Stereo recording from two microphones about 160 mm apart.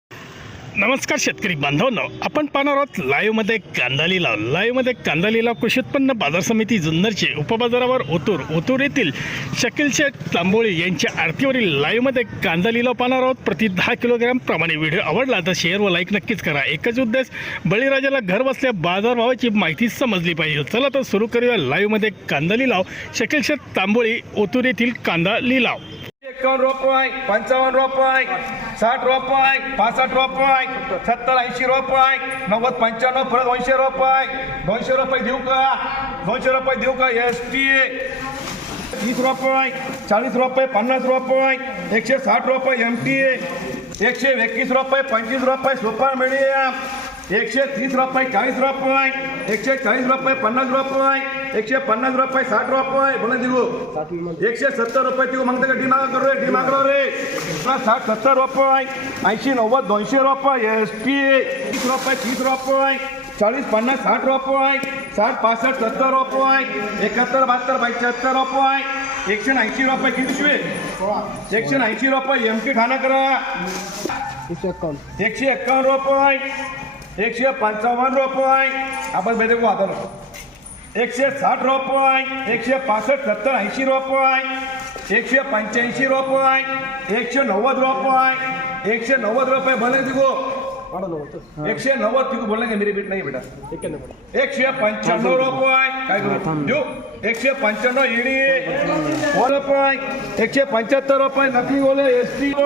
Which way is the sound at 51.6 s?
30° right (ahead or behind).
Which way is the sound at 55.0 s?
30° right (ahead or behind).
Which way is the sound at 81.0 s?
45° right (ahead or behind).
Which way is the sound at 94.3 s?
50° right (ahead or behind).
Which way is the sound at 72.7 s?
45° right (ahead or behind).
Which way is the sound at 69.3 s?
55° right (ahead or behind).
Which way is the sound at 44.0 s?
35° right (ahead or behind).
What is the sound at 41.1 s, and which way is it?
A man's voice, 55° right (ahead or behind).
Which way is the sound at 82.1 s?
45° right (ahead or behind).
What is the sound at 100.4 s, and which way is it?
A man's voice, 20° left (ahead or behind).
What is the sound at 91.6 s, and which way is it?
A man's voice, 40° right (ahead or behind).